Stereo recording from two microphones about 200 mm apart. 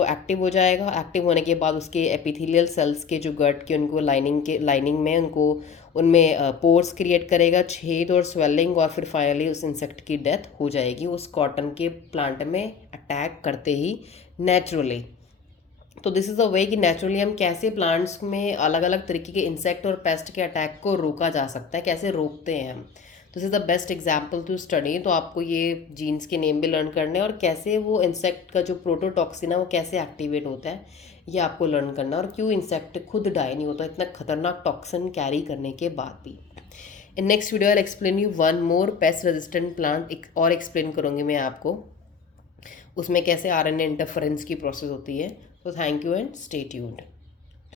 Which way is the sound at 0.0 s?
35° left (ahead or behind).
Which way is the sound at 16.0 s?
35° left (ahead or behind).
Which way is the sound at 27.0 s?
35° left (ahead or behind).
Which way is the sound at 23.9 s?
40° left (ahead or behind).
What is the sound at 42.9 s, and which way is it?
Speech, 40° left (ahead or behind).